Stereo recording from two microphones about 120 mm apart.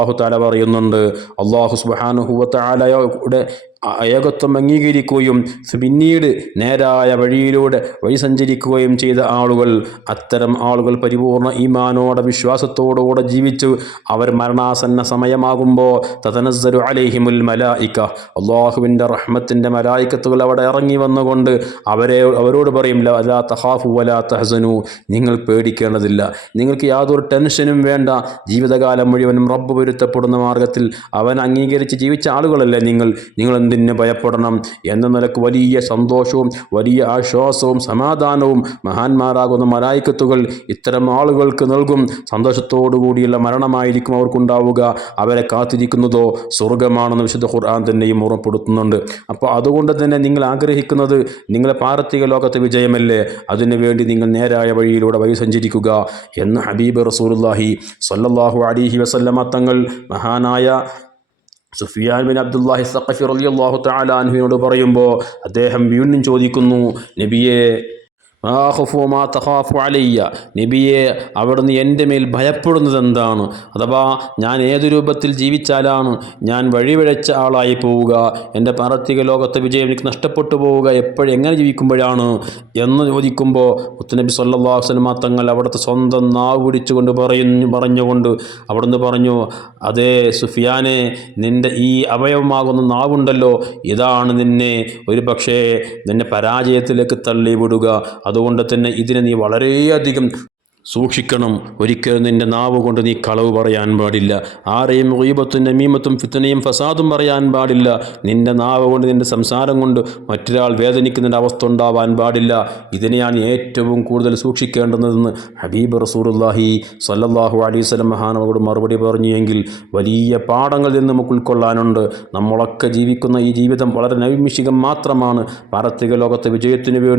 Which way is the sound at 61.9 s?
30° right (ahead or behind).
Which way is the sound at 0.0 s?
40° right (ahead or behind).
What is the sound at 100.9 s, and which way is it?
Speech, 90° right.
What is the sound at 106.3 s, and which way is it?
A man's voice, 50° right (ahead or behind).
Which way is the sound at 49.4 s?
40° right (ahead or behind).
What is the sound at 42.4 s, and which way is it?
A man's voice, 45° right (ahead or behind).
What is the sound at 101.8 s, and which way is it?
Speech, 75° right (ahead or behind).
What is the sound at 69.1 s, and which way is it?
A man's voice, 55° right (ahead or behind).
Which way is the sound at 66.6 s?
25° right (ahead or behind).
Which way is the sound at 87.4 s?
35° right (ahead or behind).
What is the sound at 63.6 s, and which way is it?
Speech, 35° right (ahead or behind).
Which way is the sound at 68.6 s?
45° right (ahead or behind).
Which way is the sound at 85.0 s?
40° right (ahead or behind).